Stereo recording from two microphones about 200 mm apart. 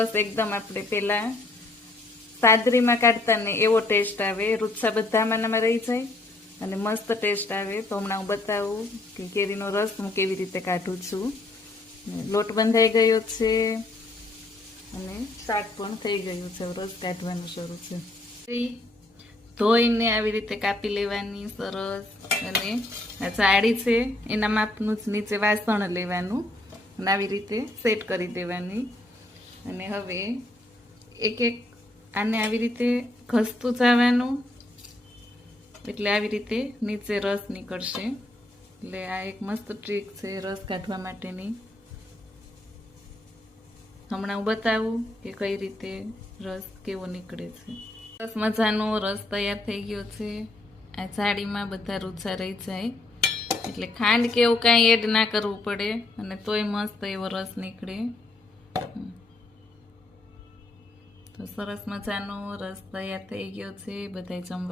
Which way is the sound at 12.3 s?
15° left (ahead or behind).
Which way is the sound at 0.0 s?
10° left (ahead or behind).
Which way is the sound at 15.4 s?
20° left (ahead or behind).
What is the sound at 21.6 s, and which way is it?
Cutlery, centre (ahead or behind).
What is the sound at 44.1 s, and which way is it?
A woman's voice, centre (ahead or behind).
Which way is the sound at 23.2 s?
5° right (ahead or behind).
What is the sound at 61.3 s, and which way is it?
A woman's voice, 5° right (ahead or behind).